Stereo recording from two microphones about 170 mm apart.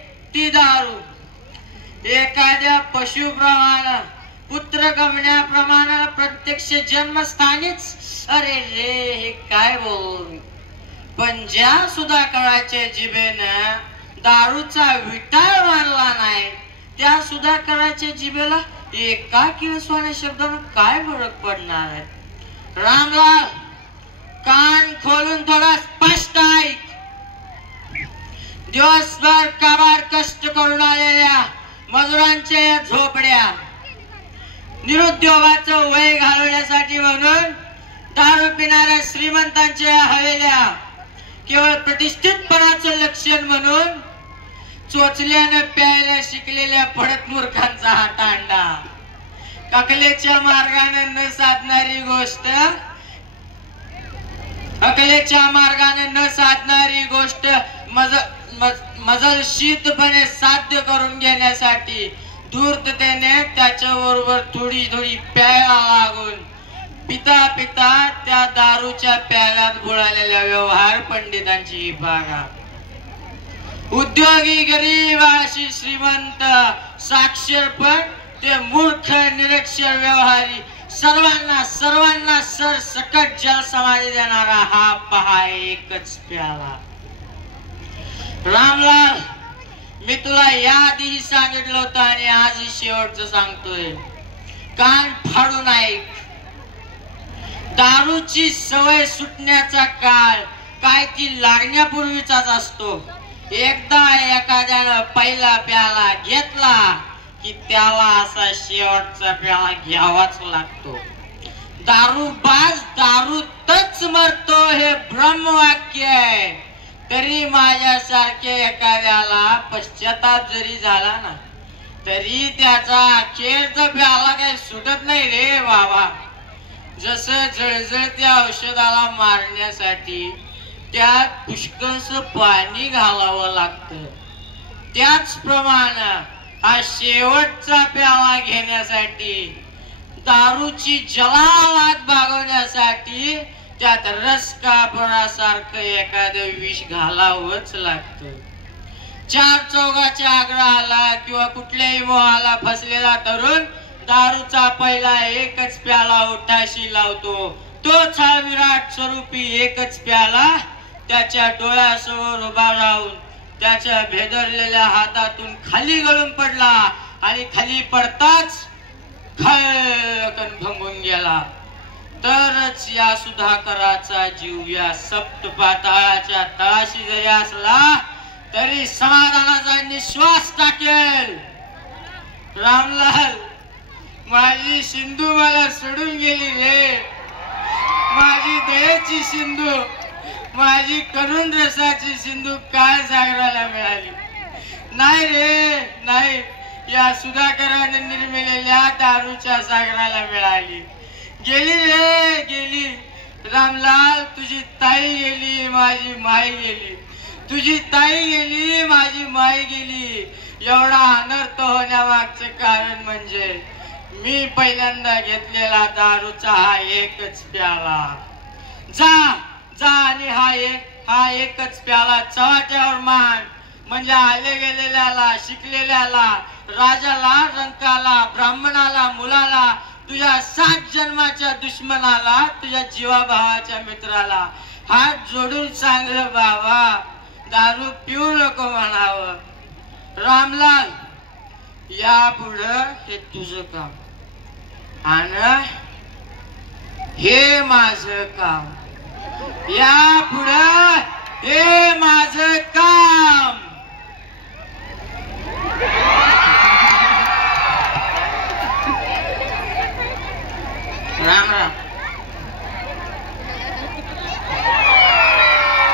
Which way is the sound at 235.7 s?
55° right (ahead or behind).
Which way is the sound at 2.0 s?
60° right (ahead or behind).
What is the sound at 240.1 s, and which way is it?
A man's voice, 55° right (ahead or behind).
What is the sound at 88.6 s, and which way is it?
Livestock, 55° right (ahead or behind).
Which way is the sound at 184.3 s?
55° right (ahead or behind).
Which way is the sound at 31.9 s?
60° right (ahead or behind).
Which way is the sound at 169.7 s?
55° right (ahead or behind).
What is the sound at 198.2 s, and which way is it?
A man's voice, 55° right (ahead or behind).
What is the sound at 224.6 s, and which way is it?
Speech, 55° right (ahead or behind).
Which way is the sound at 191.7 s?
55° right (ahead or behind).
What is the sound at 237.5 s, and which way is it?
Speech, 55° right (ahead or behind).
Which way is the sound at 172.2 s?
55° right (ahead or behind).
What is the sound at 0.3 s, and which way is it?
Speech, 60° right (ahead or behind).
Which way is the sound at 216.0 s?
55° right (ahead or behind).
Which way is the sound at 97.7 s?
55° right (ahead or behind).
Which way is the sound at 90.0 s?
60° right (ahead or behind).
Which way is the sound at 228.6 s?
55° right (ahead or behind).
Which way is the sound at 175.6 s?
55° right (ahead or behind).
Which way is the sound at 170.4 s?
30° left (ahead or behind).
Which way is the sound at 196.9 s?
55° right (ahead or behind).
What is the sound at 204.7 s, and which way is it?
A man's voice, 55° right (ahead or behind).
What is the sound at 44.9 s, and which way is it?
A man's voice, 60° right (ahead or behind).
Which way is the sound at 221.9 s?
55° right (ahead or behind).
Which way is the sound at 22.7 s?
60° right (ahead or behind).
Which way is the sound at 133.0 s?
55° right (ahead or behind).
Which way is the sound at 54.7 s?
60° right (ahead or behind).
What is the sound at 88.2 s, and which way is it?
Vehicle, 55° right (ahead or behind).